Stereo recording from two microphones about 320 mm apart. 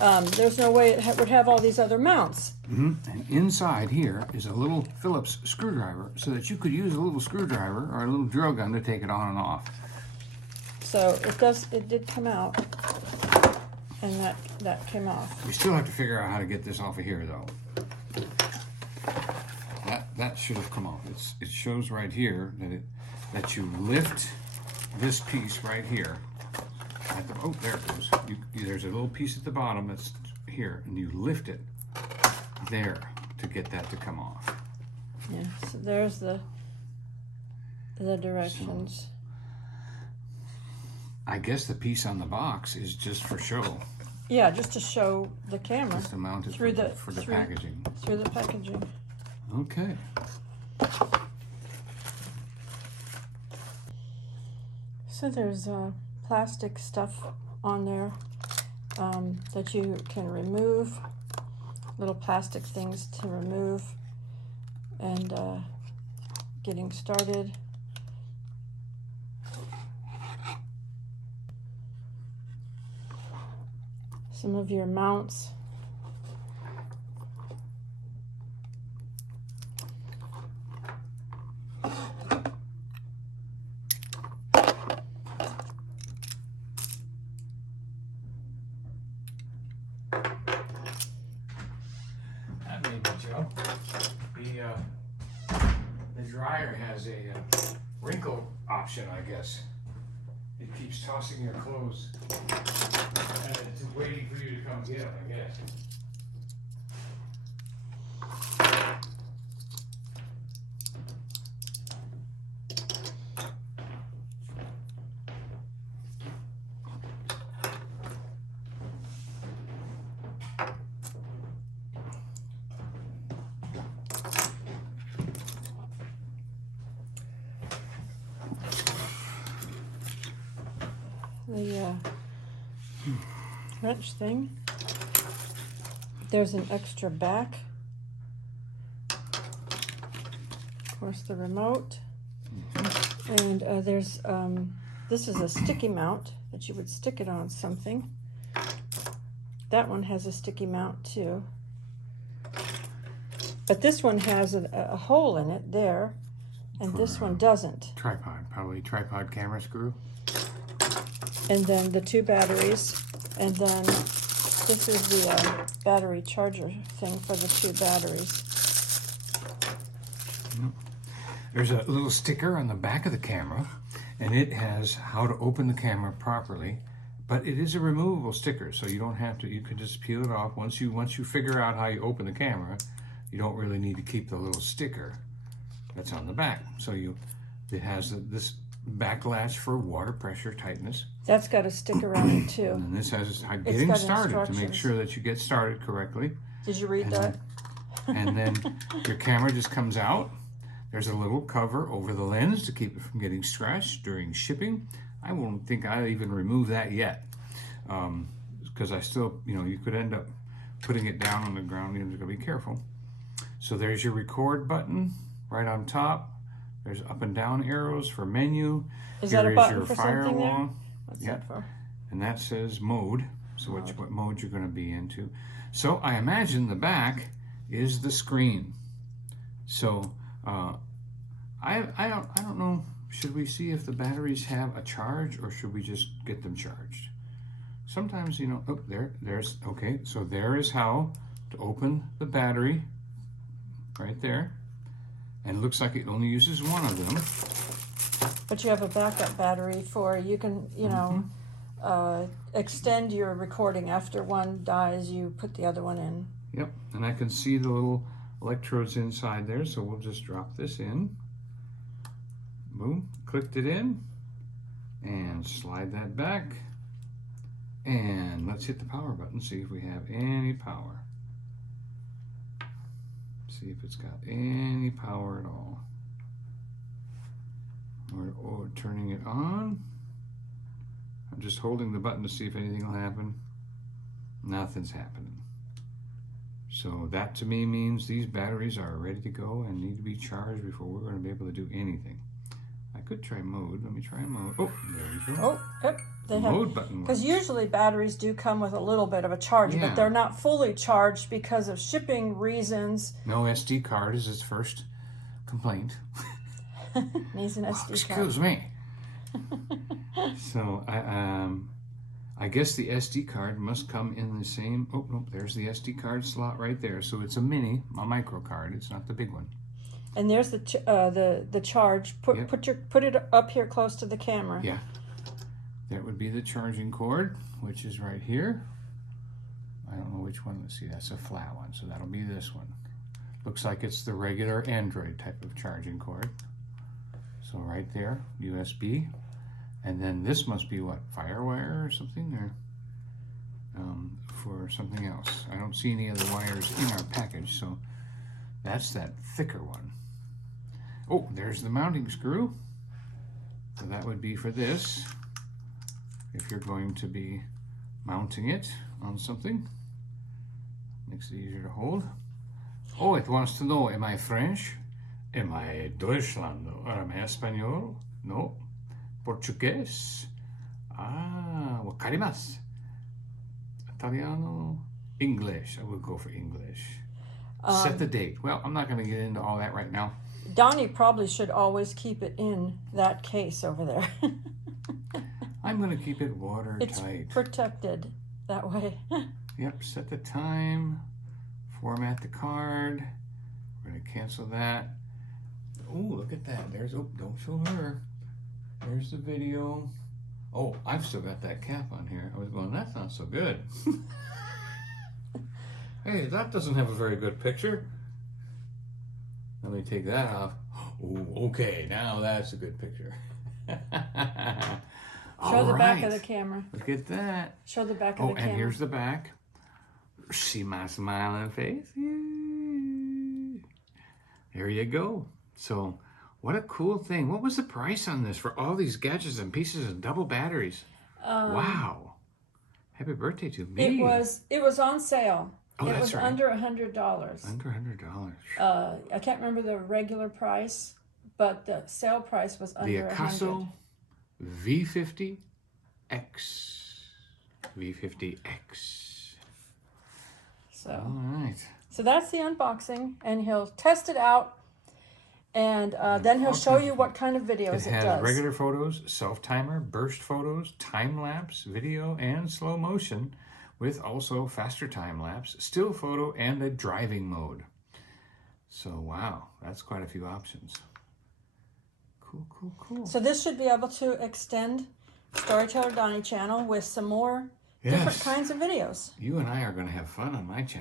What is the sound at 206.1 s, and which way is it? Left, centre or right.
Speech, centre.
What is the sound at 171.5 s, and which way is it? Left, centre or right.
Speech, centre.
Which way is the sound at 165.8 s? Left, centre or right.
Centre.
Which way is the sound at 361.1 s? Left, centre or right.
Centre.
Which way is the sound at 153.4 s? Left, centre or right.
Centre.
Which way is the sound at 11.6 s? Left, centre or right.
Centre.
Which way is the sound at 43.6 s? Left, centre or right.
Right.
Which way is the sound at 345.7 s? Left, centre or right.
Centre.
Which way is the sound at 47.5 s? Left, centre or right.
Centre.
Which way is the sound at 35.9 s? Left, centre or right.
Centre.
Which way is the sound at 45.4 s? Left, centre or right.
Right.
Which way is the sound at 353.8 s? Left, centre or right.
Centre.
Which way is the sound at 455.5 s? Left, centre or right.
Centre.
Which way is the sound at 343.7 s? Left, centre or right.
Centre.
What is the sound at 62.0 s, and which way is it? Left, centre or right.
Speech, centre.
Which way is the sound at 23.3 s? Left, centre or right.
Centre.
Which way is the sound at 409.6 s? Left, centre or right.
Centre.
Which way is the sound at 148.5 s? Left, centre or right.
Centre.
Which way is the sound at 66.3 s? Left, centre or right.
Centre.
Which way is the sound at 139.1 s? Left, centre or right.
Centre.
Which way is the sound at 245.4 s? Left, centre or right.
Centre.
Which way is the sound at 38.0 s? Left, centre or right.
Centre.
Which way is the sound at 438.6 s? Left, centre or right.
Centre.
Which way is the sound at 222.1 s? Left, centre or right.
Centre.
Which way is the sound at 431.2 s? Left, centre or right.
Centre.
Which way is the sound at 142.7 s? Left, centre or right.
Centre.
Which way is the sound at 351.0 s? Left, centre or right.
Centre.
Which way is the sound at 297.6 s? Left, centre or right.
Centre.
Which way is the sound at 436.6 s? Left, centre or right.
Centre.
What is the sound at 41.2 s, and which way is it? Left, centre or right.
Speech, centre.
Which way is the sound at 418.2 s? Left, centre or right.
Centre.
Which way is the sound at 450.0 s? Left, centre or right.
Centre.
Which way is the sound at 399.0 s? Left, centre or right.
Centre.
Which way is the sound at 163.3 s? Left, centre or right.
Centre.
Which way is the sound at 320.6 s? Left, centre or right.
Centre.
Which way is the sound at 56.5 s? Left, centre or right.
Right.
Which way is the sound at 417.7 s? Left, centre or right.
Right.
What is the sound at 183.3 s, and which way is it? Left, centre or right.
Speech, centre.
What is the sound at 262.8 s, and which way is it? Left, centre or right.
Speech, centre.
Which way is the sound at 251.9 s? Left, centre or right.
Centre.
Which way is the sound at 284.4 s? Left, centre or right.
Centre.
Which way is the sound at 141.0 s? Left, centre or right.
Centre.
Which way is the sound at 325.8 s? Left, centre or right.
Centre.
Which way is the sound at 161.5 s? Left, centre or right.
Centre.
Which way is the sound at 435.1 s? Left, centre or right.
Right.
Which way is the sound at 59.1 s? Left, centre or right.
Centre.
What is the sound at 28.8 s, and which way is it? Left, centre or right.
Speech, centre.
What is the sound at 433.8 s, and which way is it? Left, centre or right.
A woman's voice, right.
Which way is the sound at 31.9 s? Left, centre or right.
Centre.